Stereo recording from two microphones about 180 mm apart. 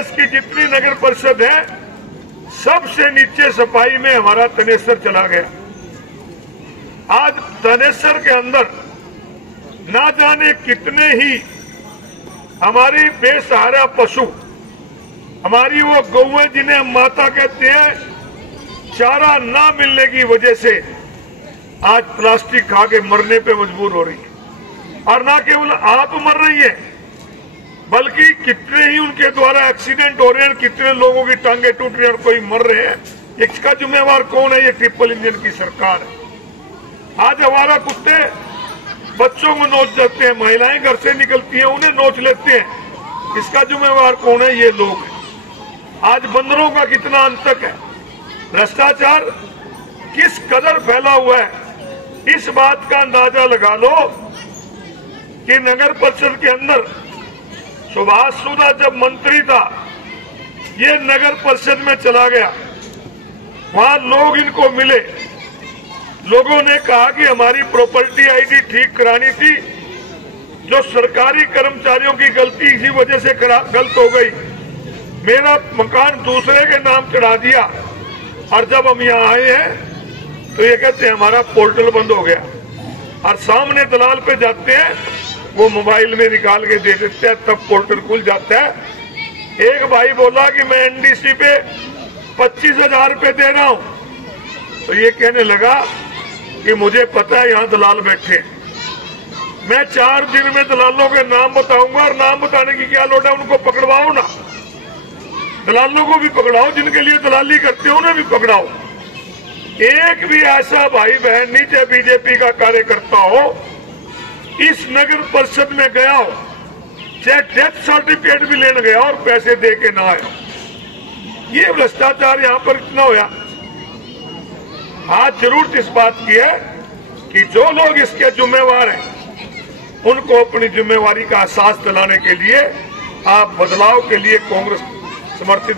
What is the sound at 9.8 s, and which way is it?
A man's voice, 45° right (ahead or behind).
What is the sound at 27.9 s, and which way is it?
A man's voice, 50° right (ahead or behind).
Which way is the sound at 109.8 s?
50° right (ahead or behind).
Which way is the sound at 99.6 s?
50° right (ahead or behind).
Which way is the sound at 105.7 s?
50° right (ahead or behind).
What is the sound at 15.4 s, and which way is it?
A man's voice, 45° right (ahead or behind).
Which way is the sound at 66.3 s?
50° right (ahead or behind).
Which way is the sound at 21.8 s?
45° right (ahead or behind).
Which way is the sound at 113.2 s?
45° right (ahead or behind).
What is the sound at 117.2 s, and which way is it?
A man's voice, 50° right (ahead or behind).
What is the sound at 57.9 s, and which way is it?
A man's voice, 45° right (ahead or behind).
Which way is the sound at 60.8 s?
45° right (ahead or behind).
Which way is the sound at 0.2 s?
45° right (ahead or behind).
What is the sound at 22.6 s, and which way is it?
A man's voice, 45° right (ahead or behind).